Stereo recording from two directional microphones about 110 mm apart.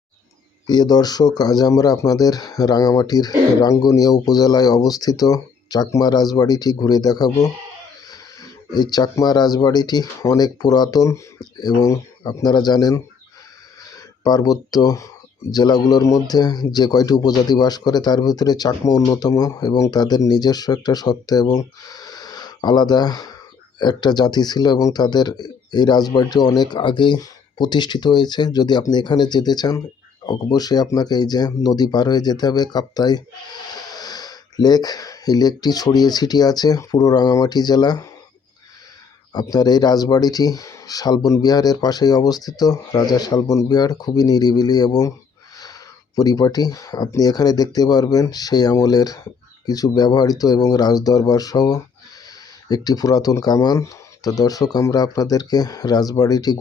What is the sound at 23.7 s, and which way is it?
Speech, 40° left (ahead or behind).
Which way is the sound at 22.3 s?
40° left (ahead or behind).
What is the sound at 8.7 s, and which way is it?
Speech, 40° left (ahead or behind).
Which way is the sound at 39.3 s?
40° left (ahead or behind).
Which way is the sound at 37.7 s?
35° left (ahead or behind).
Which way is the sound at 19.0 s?
35° left (ahead or behind).